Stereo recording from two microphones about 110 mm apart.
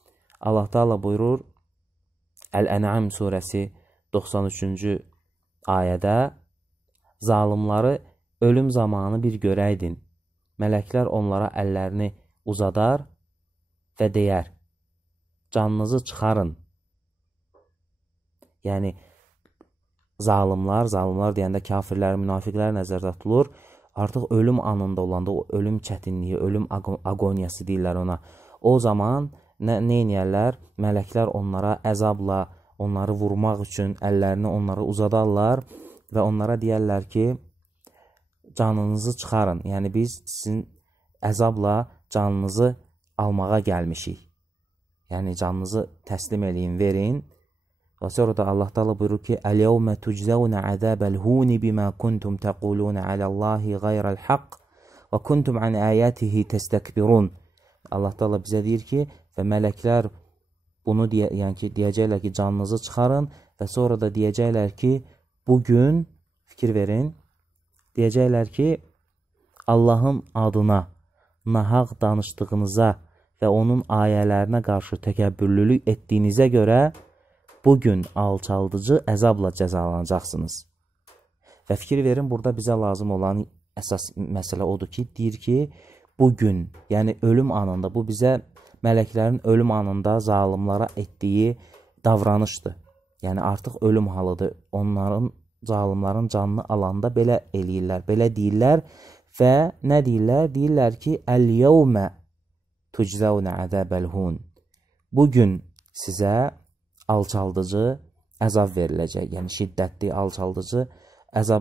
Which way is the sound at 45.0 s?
35° right (ahead or behind).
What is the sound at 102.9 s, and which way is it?
Speech, 30° right (ahead or behind).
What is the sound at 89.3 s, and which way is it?
Speech, 25° right (ahead or behind).